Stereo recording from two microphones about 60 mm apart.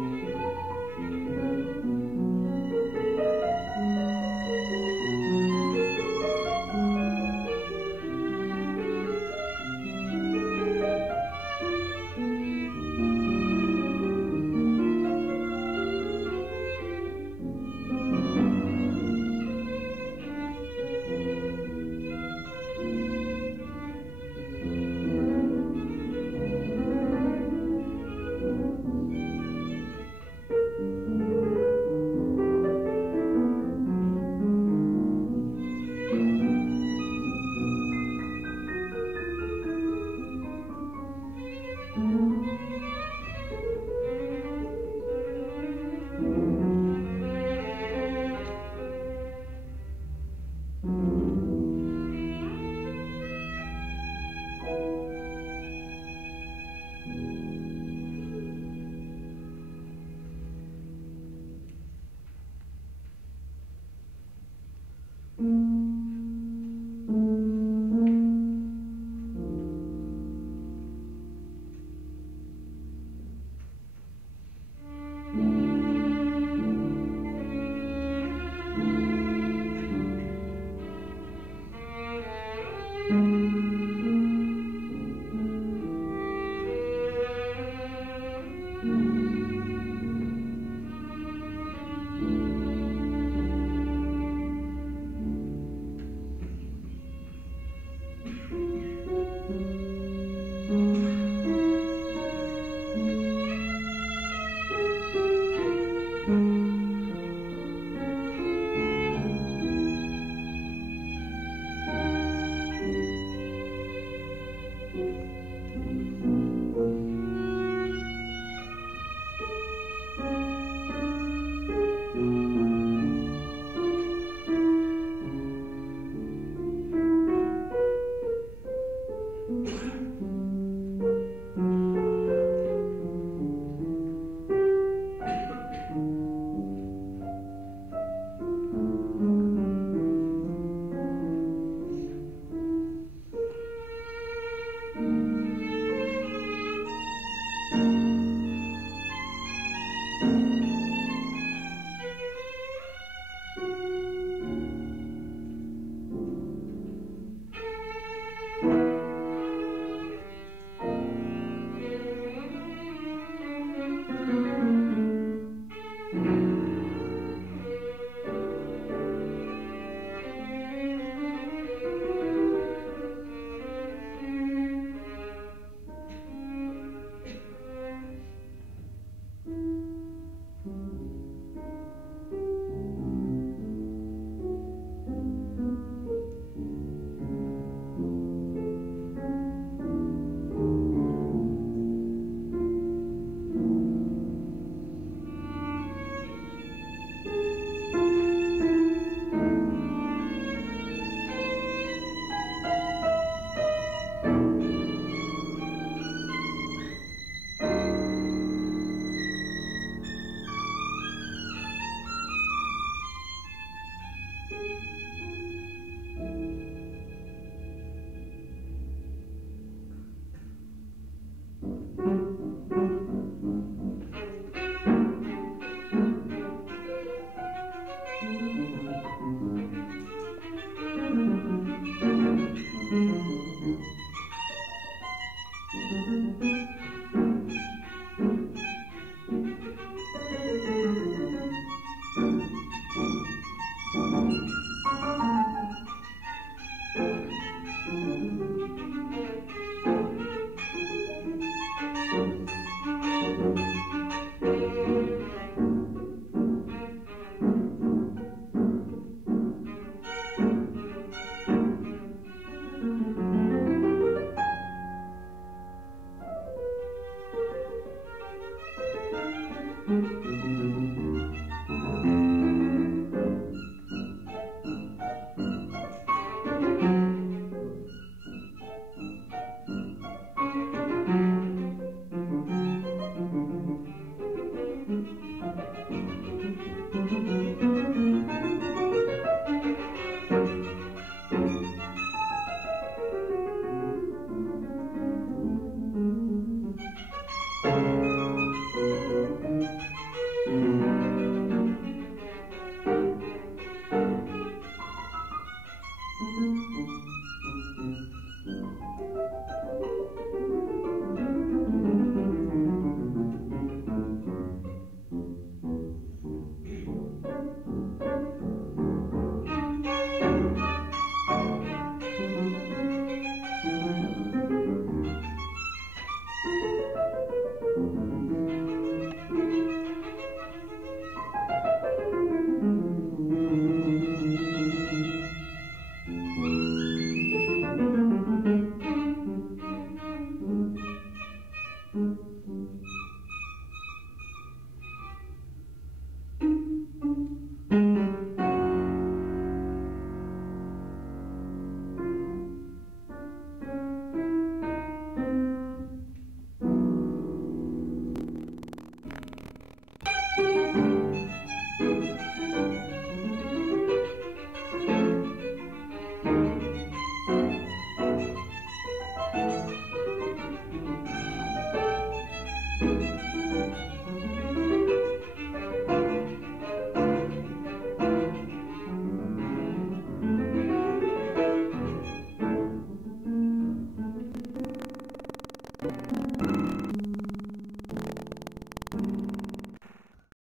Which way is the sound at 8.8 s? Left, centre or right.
Right.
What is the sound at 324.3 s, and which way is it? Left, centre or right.
Music, right.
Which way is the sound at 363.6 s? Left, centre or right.
Right.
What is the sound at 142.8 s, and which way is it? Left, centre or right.
Music, right.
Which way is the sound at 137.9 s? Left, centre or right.
Right.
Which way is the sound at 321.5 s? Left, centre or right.
Right.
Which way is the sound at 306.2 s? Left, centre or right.
Right.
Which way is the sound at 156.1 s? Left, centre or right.
Right.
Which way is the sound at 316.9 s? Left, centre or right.
Right.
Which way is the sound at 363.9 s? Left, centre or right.
Right.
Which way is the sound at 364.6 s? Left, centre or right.
Right.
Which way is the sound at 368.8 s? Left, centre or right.
Right.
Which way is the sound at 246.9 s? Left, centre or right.
Right.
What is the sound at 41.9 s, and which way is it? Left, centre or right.
Music, right.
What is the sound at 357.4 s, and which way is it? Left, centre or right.
Gong, right.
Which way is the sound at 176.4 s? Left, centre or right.
Right.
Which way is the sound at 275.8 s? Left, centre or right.
Right.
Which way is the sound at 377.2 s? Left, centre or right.
Right.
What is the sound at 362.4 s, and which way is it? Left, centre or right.
Violin, right.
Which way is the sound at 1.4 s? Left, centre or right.
Right.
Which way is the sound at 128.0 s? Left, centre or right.
Right.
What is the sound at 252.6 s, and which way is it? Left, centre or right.
Music, right.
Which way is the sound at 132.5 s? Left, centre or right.
Right.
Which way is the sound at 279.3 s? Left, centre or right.
Right.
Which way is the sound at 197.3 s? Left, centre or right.
Right.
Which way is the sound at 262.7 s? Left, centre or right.
Right.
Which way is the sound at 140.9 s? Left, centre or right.
Right.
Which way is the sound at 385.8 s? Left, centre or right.
Centre.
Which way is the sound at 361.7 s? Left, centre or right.
Right.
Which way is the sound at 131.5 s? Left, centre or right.
Right.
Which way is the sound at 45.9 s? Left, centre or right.
Right.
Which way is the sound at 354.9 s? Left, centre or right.
Right.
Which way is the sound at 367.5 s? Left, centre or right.
Right.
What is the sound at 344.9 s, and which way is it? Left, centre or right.
Music, right.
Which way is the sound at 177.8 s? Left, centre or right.
Right.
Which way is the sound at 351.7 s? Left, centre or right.
Right.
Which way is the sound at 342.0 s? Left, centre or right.
Right.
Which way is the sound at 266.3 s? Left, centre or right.
Right.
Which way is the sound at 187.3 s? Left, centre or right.
Right.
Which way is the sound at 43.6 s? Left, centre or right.
Right.